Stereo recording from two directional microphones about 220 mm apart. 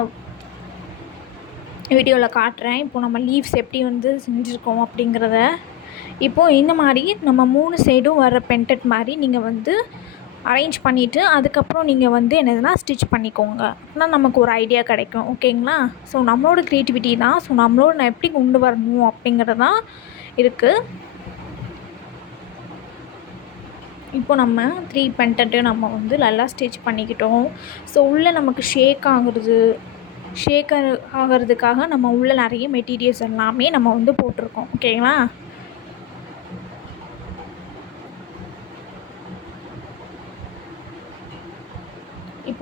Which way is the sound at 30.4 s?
50° left (ahead or behind).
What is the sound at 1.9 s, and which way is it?
A woman's voice, 45° left (ahead or behind).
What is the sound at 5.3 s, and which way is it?
A woman's voice, 45° left (ahead or behind).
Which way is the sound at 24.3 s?
45° left (ahead or behind).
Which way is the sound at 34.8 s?
50° left (ahead or behind).